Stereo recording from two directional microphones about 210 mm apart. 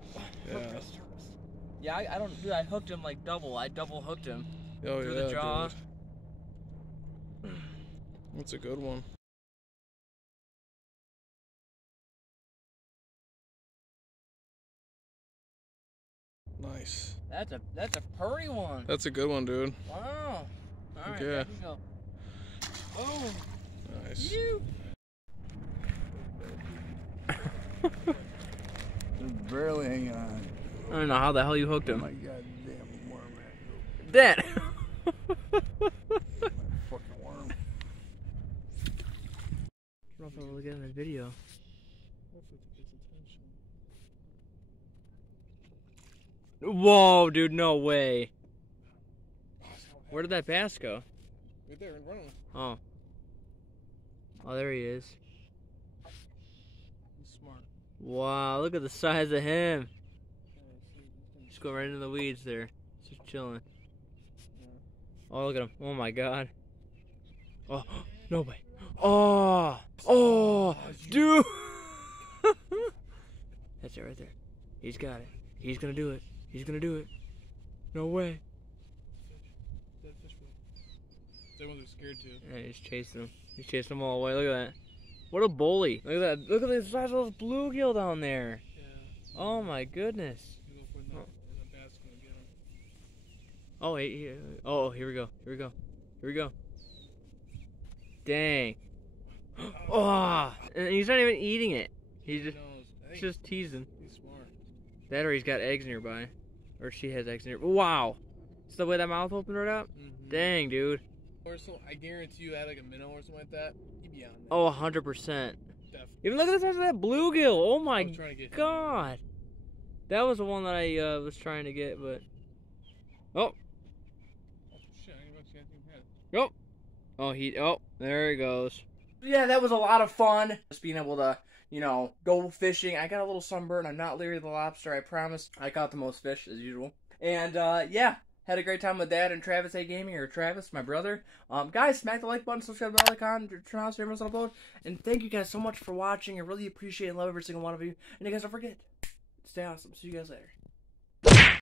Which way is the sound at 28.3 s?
15° right (ahead or behind).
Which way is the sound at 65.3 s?
5° left (ahead or behind).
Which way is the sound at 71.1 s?
Centre (ahead or behind).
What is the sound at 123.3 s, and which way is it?
Speech, 5° left (ahead or behind).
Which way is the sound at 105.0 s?
Centre (ahead or behind).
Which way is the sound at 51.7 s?
50° left (ahead or behind).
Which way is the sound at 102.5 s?
50° left (ahead or behind).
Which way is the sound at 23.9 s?
5° right (ahead or behind).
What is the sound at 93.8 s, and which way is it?
Speech, 5° left (ahead or behind).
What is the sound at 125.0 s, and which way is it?
Vehicle, 55° left (ahead or behind).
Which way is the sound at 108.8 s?
5° left (ahead or behind).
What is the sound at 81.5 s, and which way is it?
Speech, 60° left (ahead or behind).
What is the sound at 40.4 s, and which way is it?
Speech, 10° left (ahead or behind).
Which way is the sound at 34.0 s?
Centre (ahead or behind).